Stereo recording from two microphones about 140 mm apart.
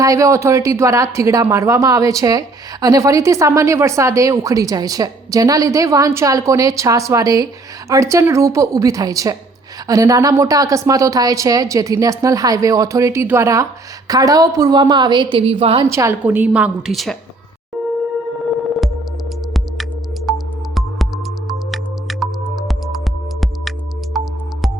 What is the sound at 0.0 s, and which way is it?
Speech, 20° right (ahead or behind).